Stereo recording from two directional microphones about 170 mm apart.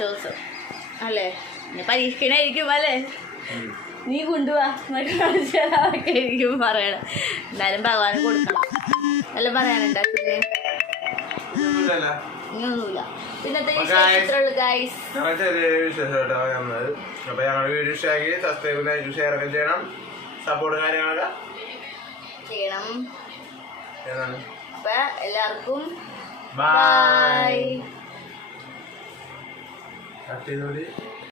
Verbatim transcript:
ദിവസം അല്ലേ പിന്നെ പരീക്ഷണായിരിക്കും അല്ലേ നീ കൊണ്ടുപോവാ എന്നൊക്കെ ആയിരിക്കും പറയണം എന്തായാലും ഭഗവാന് കൊടുക്കണം നല്ല പറയാനുണ്ട് ഇങ്ങനൊന്നുമില്ല പിന്നത്തെ വിശേഷത്തിലുള്ള ഗൈസ് ചെറിയ വിശേഷം കേട്ടോ ഞങ്ങള് അപ്പൊ ഞങ്ങളുടെ വീഡിയോ ഇഷ്ടമാക്കി സബ്സ്ക്രൈബ് ലൈക്ക് ഷെയർ ഒക്കെ ചെയ്യണം സപ്പോർട്ട് കാര്യങ്ങളൊക്കെ ചെയ്യണം അപ്പൊ എല്ലാവർക്കും ബൈ.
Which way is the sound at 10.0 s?
65° left (ahead or behind).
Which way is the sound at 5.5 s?
Centre (ahead or behind).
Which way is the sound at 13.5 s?
15° left (ahead or behind).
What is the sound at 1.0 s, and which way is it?
A woman's voice, 10° left (ahead or behind).